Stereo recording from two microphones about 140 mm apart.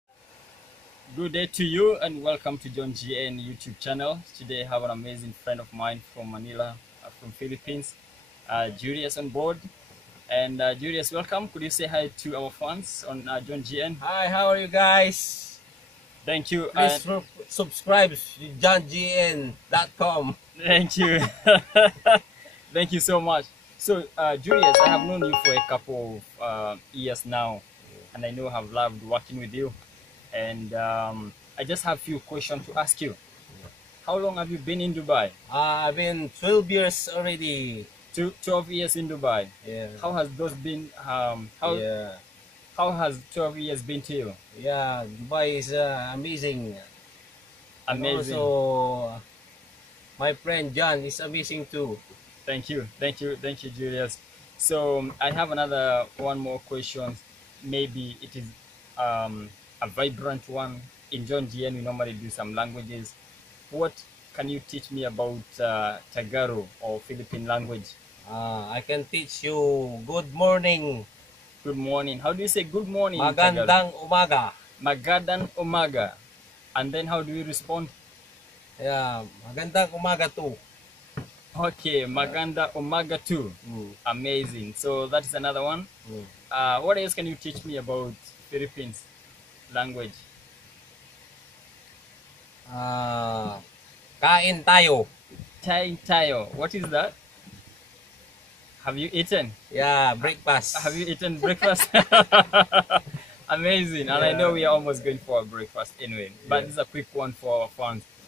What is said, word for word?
Good day to you and welcome to John G N YouTube channel. Today I have an amazing friend of mine from Manila, uh, from Philippines, uh, Julius on board. And uh, Julius, welcome. Could you say hi to our fans on uh, John G N? Hi, how are you guys? Thank you. Please uh, subscribe to john g n dot com. Thank you. Thank you so much. So uh, Julius, I have known you for a couple of uh, years now, and I know I have loved working with you. And um, I just have a few questions to ask you. How long have you been in Dubai? Uh, I've been twelve years already. Two, twelve years in Dubai. Yeah. How has those been? Um, how, yeah. How has twelve years been to you? Yeah, Dubai is uh, amazing. Amazing. And also, my friend John is amazing too. Thank you, thank you, thank you, Julius. So um, I have another one more question. Maybe it is um, a vibrant one. In John G N, we normally do some languages. What can you teach me about uh, Tagalog or Philippine language? Uh, I can teach you good morning. Good morning. How do you say good morning? Magandang umaga. Magandang umaga. And then how do you respond? Yeah, magandang umaga too. Okay, maganda umaga too. Mm. Amazing. So that's another one. Mm. Uh, what else can you teach me about Philippines language? Uh, kain tayo. Kain tayo. What is that? Have you eaten? Yeah, breakfast. Have you eaten breakfast? Amazing. And yeah. I know we are almost going for a breakfast anyway. But yeah. This is a quick one for our fans.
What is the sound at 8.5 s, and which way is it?
Speech, centre (ahead or behind).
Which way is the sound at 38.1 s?
5° right (ahead or behind).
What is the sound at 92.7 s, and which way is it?
A man's voice, 25° left (ahead or behind).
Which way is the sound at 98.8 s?
5° right (ahead or behind).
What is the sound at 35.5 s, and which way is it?
Speech, 30° left (ahead or behind).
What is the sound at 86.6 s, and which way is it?
A man's voice, 5° right (ahead or behind).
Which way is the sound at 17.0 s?
25° left (ahead or behind).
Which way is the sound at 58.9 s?
Centre (ahead or behind).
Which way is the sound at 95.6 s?
10° right (ahead or behind).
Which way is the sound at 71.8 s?
5° right (ahead or behind).